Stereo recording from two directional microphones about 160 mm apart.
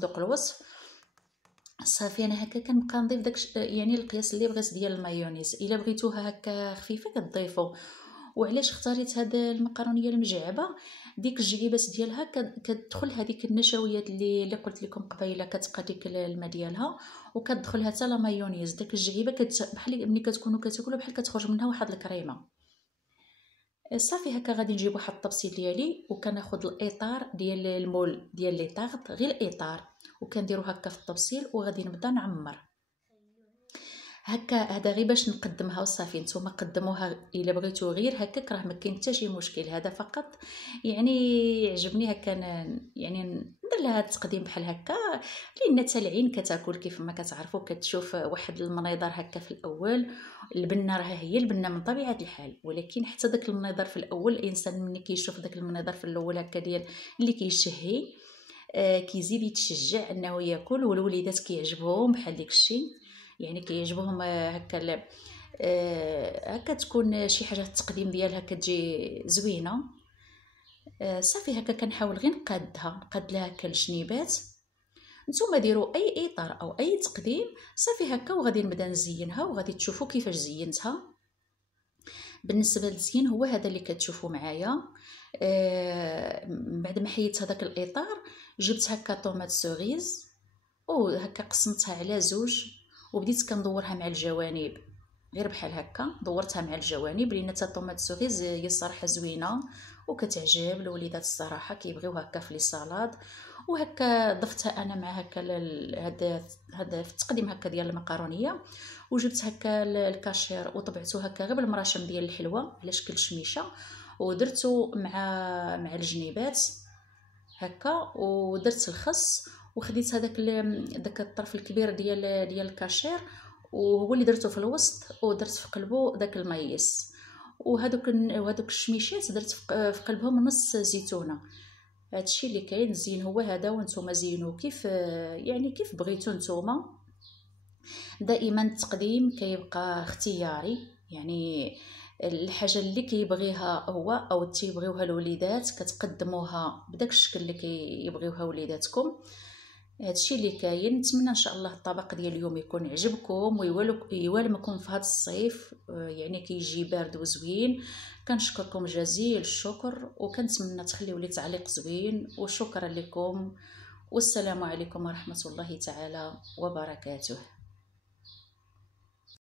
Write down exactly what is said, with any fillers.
صندوق الوصف. صافي انا هكا كنبقى نضيف داك يعني القياس اللي بغيت ديال المايونيز. الا بغيتوها هكا خفيفه كتضيفوا. وعلاش اختاريت هاد المقرونيه المجعبه؟ ديك الجعيبات ديالها كتدخل هذيك النشويات اللي اللي قلت لكم قبيله، كتبقى ديك الماء ديالها وكتدخل حتى لا مايونيز. داك الجعيبه كت... بحال ملي كتكونوا كتاكلوا بحال كتخرج منها واحد الكريمه. صافي هكا غادي نجيب واحد الطبسي ديالي وكناخذ الاطار ديال المول ديال لي طاغط، غير الاطار، وكنديرو هكا في الطبسيل وغادي نبدا نعمر هكا. هذا غير باش نقدمها وصافي. نتوما قدموها الا بغيتو غير هكاك راه ما كاين حتى شي مشكل. هذا فقط يعني عجبني هكا يعني ندير لها التقديم بحال هكا، لان حتى العين كتاكل كيف ما كتعرفوا، كتشوف واحد المنظر هكا في الاول. البنه راه هي البنه من طبيعه الحال، ولكن حتى داك المنظر في الاول الانسان ملي كيشوف داك المنظر في الاول هكا ديال اللي كيشهي آه كيزيد يتشجع انه ياكل. والوليدات كيعجبهم بحال داك الشيء، يعني كيعجبهم هكا آه هكا تكون شي حاجه التقديم ديالها كتجي زوينه. آه صافي هكا كنحاول غير نقادها، نقاد لها هكا الجنيبات. نتوما ديروا اي اطار او اي تقديم صافي هكا، وغادي نبدا نزينها وغادي تشوفوا كيفاش زينتها. بالنسبه للزين هو هذا اللي كتشوفوا معايا. آه بعد ما حيدت هذاك الاطار جبت هكا طوماط سوريز وهكا قسمتها على زوج وبديت كندورها مع الجوانب، غير بحال هكا دورتها مع الجوانب، لان حتى الطوماط سوريز هي الصراحه زوينه وكتعجب الوليدات الصراحه كيبغيو هكا في لي سالاد. وهكا ضفتها انا مع هكا هذا هذا في التقديم هكا ديال المقرونيه. وجبت هكا الكاشير وطبعته هكا غير بالمراشم ديال الحلوه على شكل شميشه، ودرتو مع مع الجنيبات هكا، ودرت الخس وخديت هذاك داك الطرف الكبير ديال ديال الكاشير وهو اللي درته في الوسط، ودرت في قلبه داك المايس. وهذوك وهذوك الشميشات درت في قلبهم نص زيتونه. هادشي اللي كاين. الزين هو هذا، وانتم زينوا كيف يعني كيف بغيتوا نتوما. دائما التقديم كيبقى اختياري، يعني الحاجه اللي كيبغيها هو او تيبغيوها الوليدات كتقدموها بداك الشكل اللي كيبغيوها وليداتكم. هادشي اللي كاين. نتمنى ان شاء الله الطبق ديال اليوم يكون عجبكم ويوالمكم في هذا الصيف، يعني كيجي بارد وزوين. كنشكركم جزيل الشكر، وكنتمنى تخليو لي تعليق زوين، وشكرا لكم، والسلام عليكم ورحمه الله تعالى وبركاته.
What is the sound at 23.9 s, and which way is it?
Speech, 30° left (ahead or behind).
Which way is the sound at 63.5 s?
30° left (ahead or behind).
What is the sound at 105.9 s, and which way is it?
Speech, 25° left (ahead or behind).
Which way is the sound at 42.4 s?
25° left (ahead or behind).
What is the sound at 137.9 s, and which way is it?
A woman's voice, 25° left (ahead or behind).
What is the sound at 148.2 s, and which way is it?
Speech, 25° left (ahead or behind).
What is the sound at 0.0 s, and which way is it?
A woman's voice, 25° left (ahead or behind).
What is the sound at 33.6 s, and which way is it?
Speech, 25° left (ahead or behind).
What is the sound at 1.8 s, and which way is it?
A woman's voice, 25° left (ahead or behind).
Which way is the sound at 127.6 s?
20° left (ahead or behind).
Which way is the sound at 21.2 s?
25° left (ahead or behind).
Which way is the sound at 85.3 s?
25° left (ahead or behind).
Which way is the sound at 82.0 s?
25° left (ahead or behind).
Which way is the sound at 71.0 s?
30° left (ahead or behind).